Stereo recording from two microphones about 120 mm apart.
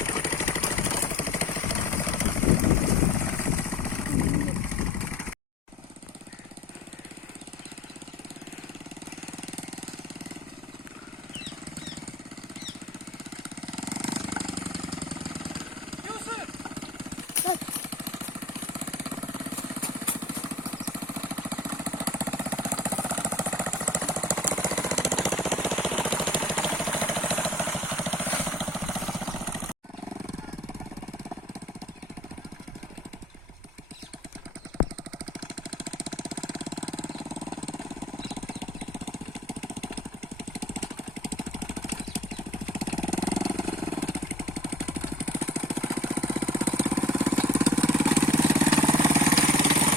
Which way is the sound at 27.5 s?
Centre (ahead or behind).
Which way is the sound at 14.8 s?
45° right (ahead or behind).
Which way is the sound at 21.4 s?
20° right (ahead or behind).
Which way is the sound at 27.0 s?
15° right (ahead or behind).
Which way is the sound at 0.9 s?
20° left (ahead or behind).